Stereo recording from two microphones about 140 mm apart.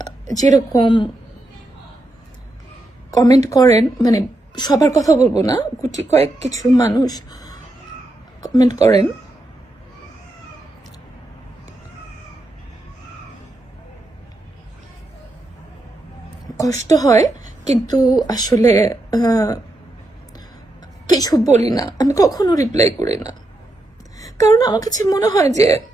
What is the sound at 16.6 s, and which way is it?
Speech, 25° left (ahead or behind).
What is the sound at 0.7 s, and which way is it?
Speech, 35° left (ahead or behind).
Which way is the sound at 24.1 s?
25° left (ahead or behind).